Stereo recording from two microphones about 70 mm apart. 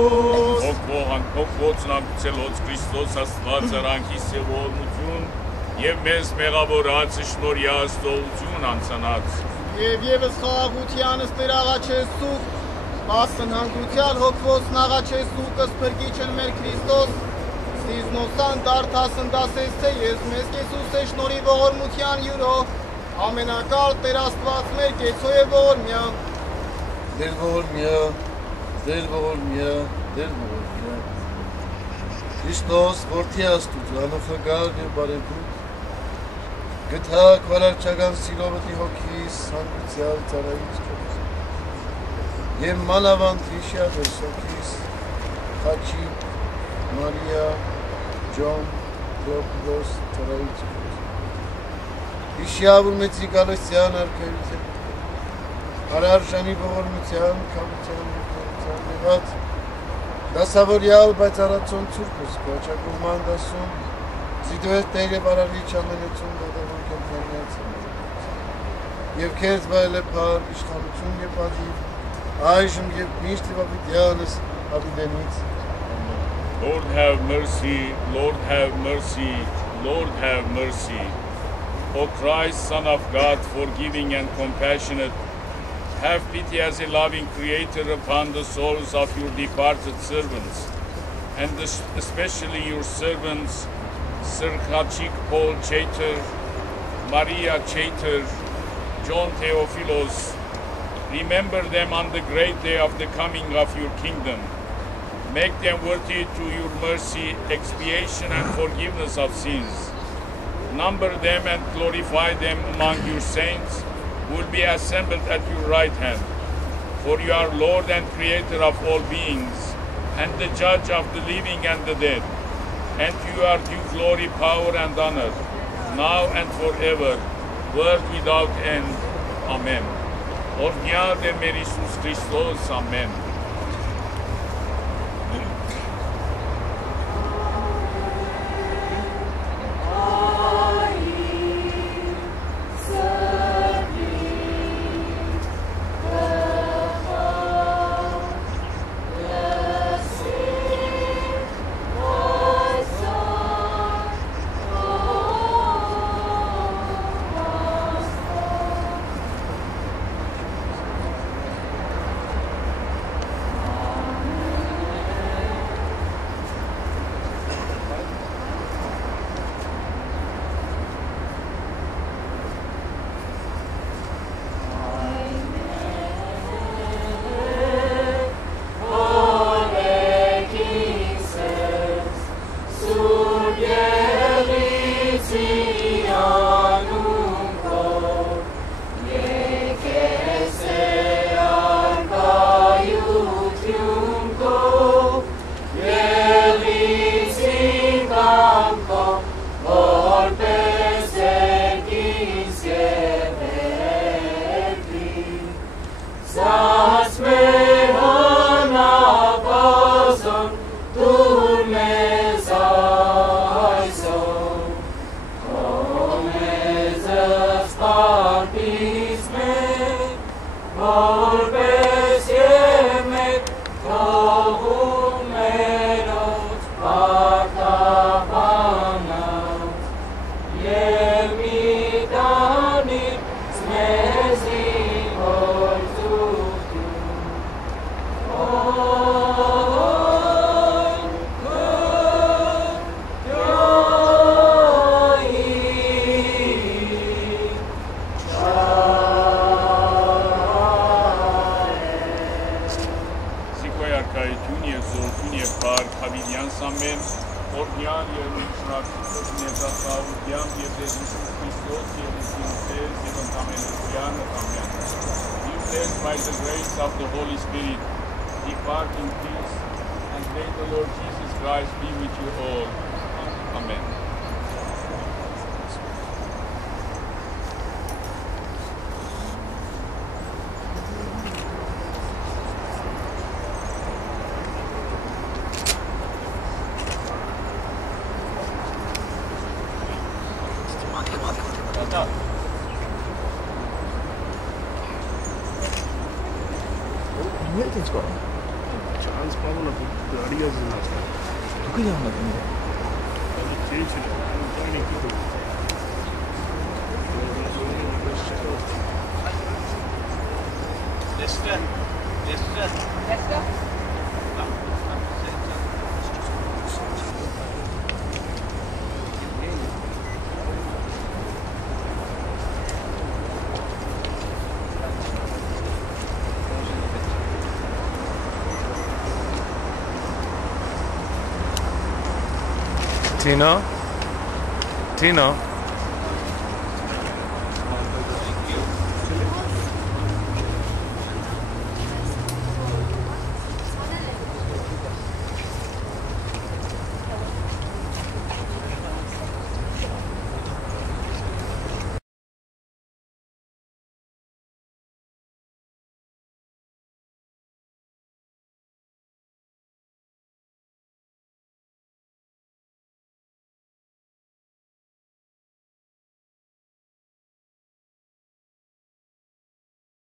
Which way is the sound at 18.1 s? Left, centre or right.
Centre.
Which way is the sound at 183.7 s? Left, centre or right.
Centre.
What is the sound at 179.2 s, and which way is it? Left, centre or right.
Chant, centre.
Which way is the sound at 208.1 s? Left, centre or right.
Centre.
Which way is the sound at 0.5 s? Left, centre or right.
Centre.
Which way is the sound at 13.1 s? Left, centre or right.
Centre.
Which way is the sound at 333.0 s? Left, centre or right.
Left.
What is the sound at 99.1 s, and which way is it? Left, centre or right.
Speech, centre.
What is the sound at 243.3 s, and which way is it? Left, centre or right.
Choir, left.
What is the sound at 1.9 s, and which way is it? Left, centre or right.
Speech, centre.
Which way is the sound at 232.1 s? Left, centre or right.
Centre.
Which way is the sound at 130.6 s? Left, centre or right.
Centre.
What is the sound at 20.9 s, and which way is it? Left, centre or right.
Speech, centre.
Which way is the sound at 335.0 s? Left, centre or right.
Left.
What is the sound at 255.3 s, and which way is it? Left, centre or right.
Speech, centre.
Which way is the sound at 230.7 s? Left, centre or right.
Centre.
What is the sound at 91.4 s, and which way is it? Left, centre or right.
Speech, centre.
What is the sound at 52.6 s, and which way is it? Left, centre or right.
Speech, centre.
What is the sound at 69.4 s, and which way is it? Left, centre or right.
Speech, centre.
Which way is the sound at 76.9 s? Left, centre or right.
Centre.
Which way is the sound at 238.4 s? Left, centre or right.
Centre.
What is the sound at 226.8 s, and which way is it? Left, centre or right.
Mantra, centre.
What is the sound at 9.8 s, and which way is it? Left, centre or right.
Speech, centre.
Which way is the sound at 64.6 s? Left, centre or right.
Centre.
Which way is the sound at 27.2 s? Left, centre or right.
Centre.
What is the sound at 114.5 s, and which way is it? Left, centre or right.
Speech, centre.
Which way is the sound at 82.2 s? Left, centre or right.
Centre.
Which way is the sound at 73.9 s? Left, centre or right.
Centre.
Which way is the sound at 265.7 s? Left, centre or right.
Centre.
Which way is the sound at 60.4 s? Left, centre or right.
Centre.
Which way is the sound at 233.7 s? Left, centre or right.
Centre.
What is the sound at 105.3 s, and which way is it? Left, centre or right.
Speech, centre.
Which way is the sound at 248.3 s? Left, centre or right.
Left.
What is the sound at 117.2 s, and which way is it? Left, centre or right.
Speech, centre.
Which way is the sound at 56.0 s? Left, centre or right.
Centre.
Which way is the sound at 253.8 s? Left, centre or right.
Centre.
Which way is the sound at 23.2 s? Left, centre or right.
Centre.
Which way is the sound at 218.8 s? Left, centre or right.
Centre.